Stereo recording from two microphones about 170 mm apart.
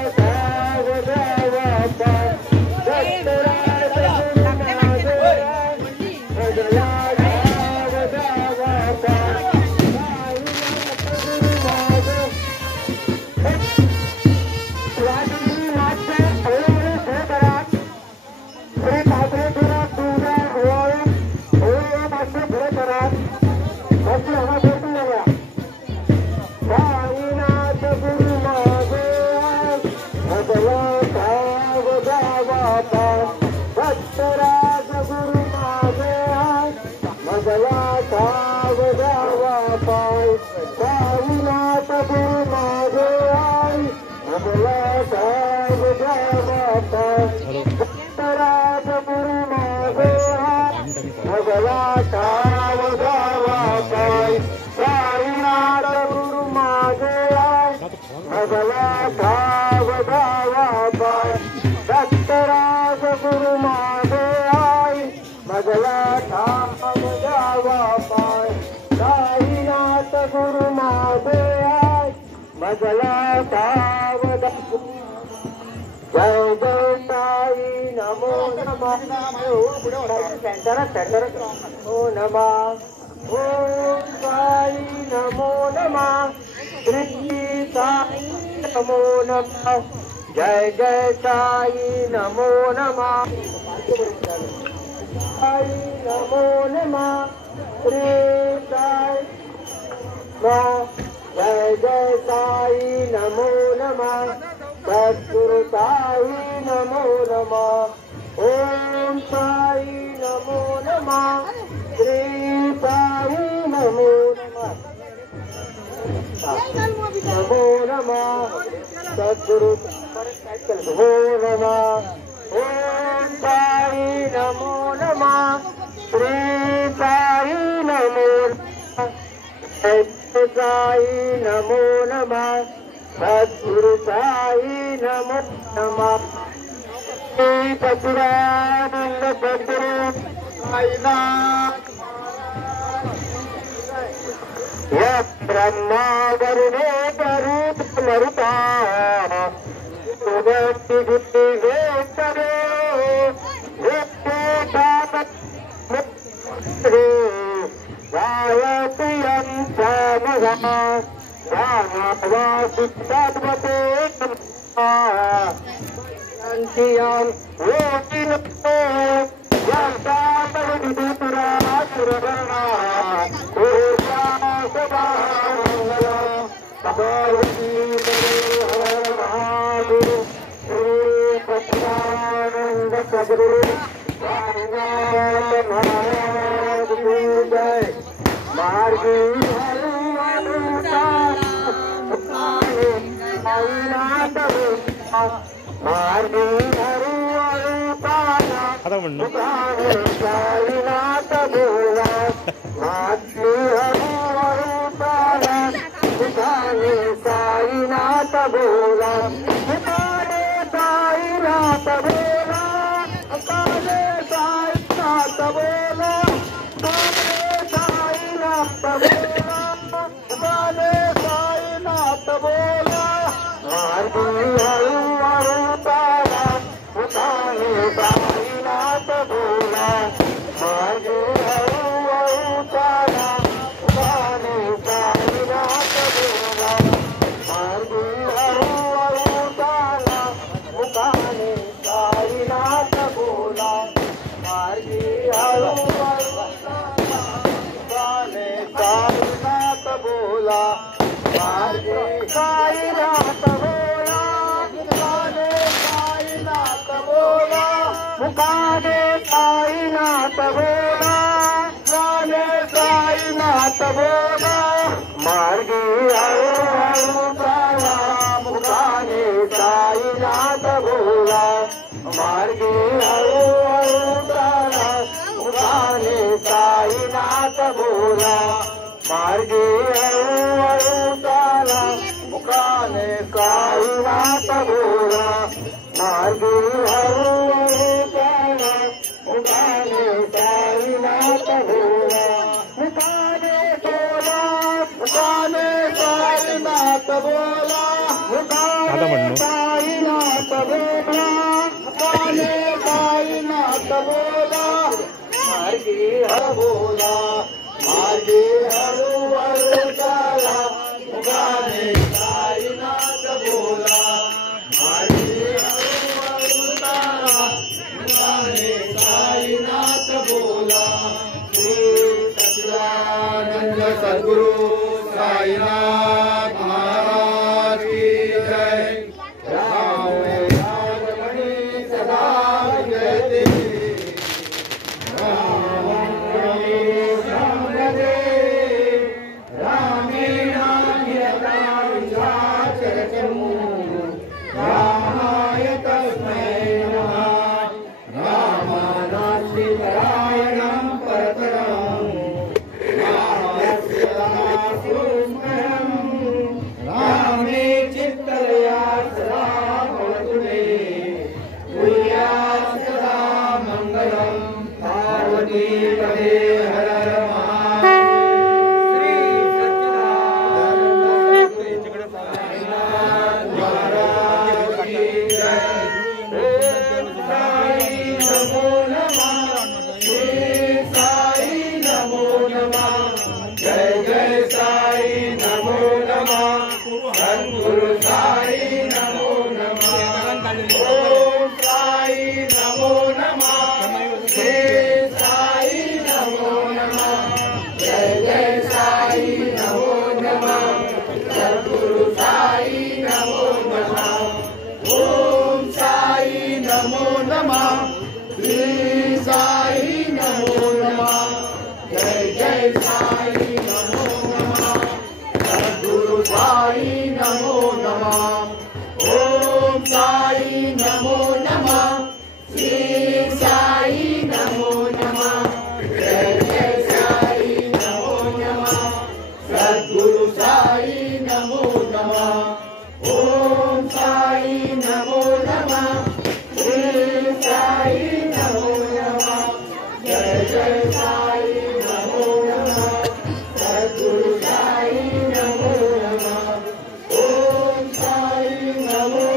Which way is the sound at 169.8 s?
10° left (ahead or behind).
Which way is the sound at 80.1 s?
10° left (ahead or behind).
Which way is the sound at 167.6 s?
10° left (ahead or behind).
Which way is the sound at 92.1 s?
5° right (ahead or behind).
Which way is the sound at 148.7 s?
10° left (ahead or behind).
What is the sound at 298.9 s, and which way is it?
Music, 15° right (ahead or behind).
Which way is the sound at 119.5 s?
10° left (ahead or behind).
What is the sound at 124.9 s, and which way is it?
Music, 15° right (ahead or behind).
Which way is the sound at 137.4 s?
5° left (ahead or behind).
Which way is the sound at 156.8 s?
10° left (ahead or behind).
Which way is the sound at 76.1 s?
25° left (ahead or behind).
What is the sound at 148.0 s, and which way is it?
Music, 5° left (ahead or behind).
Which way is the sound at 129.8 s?
10° left (ahead or behind).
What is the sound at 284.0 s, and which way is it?
Jingle bell, 15° left (ahead or behind).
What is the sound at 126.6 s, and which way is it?
Child singing, 10° right (ahead or behind).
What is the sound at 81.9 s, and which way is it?
Speech, 30° left (ahead or behind).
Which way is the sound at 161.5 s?
10° left (ahead or behind).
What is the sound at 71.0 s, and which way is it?
Music, 30° left (ahead or behind).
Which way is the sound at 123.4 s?
10° left (ahead or behind).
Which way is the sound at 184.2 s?
15° left (ahead or behind).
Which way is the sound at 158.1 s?
10° left (ahead or behind).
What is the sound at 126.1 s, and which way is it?
Music, 10° right (ahead or behind).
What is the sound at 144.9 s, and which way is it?
Mantra, 10° left (ahead or behind).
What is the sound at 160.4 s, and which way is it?
Music, 25° left (ahead or behind).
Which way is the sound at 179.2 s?
15° left (ahead or behind).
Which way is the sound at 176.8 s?
15° left (ahead or behind).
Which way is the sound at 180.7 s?
10° left (ahead or behind).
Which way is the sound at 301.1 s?
20° left (ahead or behind).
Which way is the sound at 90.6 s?
5° right (ahead or behind).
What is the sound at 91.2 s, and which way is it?
Speech, 5° left (ahead or behind).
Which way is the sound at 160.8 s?
10° left (ahead or behind).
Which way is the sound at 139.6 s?
10° left (ahead or behind).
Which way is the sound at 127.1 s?
Centre (ahead or behind).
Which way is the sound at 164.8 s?
10° left (ahead or behind).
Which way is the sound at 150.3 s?
5° left (ahead or behind).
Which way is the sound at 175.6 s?
25° left (ahead or behind).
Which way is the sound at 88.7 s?
10° left (ahead or behind).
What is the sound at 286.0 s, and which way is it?
Music, 15° left (ahead or behind).